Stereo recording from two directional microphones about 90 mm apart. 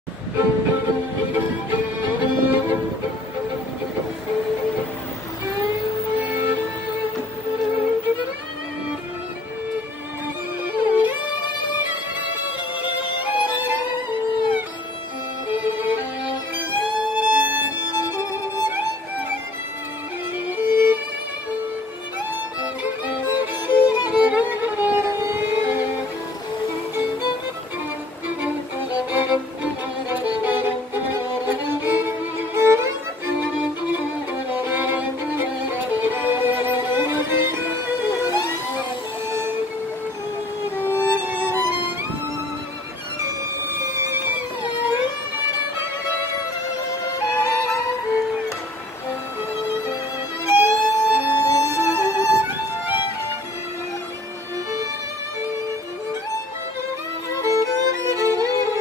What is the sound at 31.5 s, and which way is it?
Music, 20° right (ahead or behind).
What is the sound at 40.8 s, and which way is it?
Music, 25° right (ahead or behind).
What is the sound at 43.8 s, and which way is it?
Music, 25° right (ahead or behind).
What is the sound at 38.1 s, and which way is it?
Music, 40° left (ahead or behind).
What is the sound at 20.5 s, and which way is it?
Violin, 25° right (ahead or behind).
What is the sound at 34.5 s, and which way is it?
Violin, 25° right (ahead or behind).